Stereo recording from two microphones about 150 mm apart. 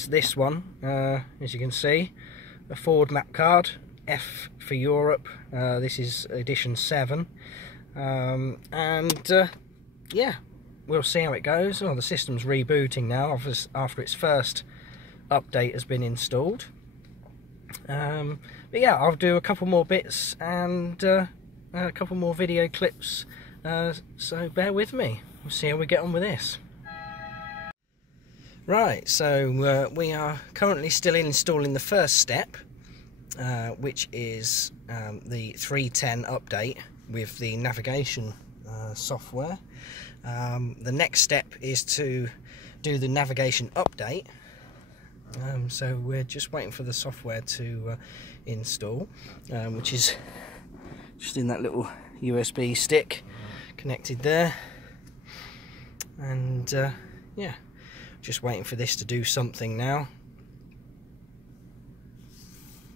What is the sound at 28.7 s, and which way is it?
Speech, 20° left (ahead or behind).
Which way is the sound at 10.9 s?
15° left (ahead or behind).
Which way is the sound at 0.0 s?
20° left (ahead or behind).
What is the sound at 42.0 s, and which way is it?
Speech, 25° left (ahead or behind).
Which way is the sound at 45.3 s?
20° left (ahead or behind).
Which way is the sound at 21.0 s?
15° left (ahead or behind).